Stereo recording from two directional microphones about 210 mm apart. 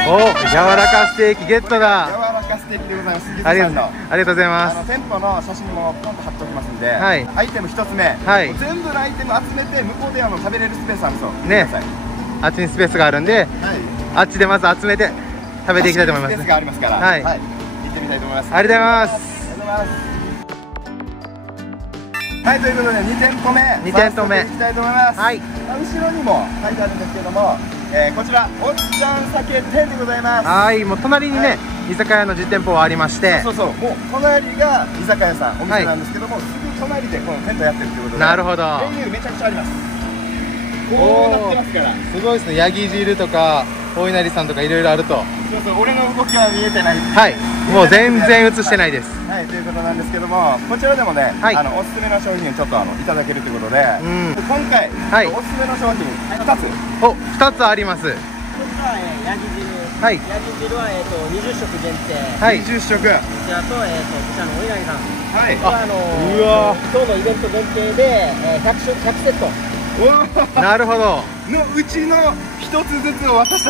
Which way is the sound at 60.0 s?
10° right (ahead or behind).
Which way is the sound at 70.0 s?
45° right (ahead or behind).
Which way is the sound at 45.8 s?
40° right (ahead or behind).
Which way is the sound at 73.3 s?
35° right (ahead or behind).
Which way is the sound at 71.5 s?
45° right (ahead or behind).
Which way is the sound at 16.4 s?
20° right (ahead or behind).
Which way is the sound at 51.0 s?
25° right (ahead or behind).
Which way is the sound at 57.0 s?
5° right (ahead or behind).